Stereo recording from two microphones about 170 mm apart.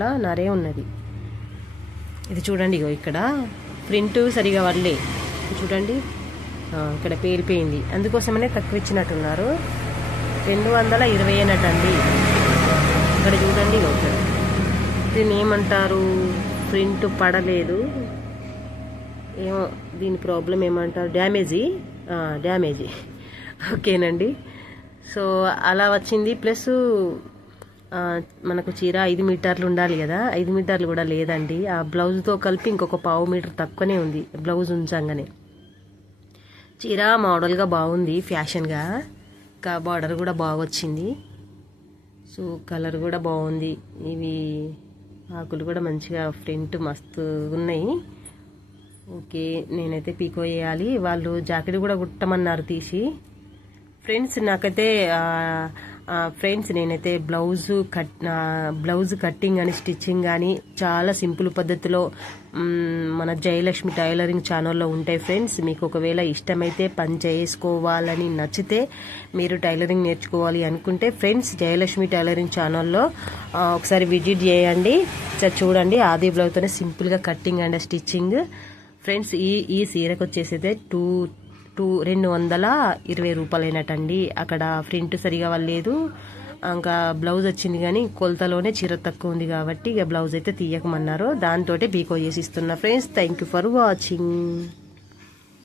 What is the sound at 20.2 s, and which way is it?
Speech, 10° left (ahead or behind).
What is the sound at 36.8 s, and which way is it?
Speech, 5° left (ahead or behind).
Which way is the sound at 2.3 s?
Centre (ahead or behind).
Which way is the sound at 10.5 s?
15° left (ahead or behind).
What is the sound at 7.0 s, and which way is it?
Speech, 5° left (ahead or behind).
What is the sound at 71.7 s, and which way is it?
Speech, 15° left (ahead or behind).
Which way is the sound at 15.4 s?
5° left (ahead or behind).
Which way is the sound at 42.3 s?
5° left (ahead or behind).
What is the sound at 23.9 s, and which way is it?
Speech, 10° left (ahead or behind).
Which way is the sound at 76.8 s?
20° left (ahead or behind).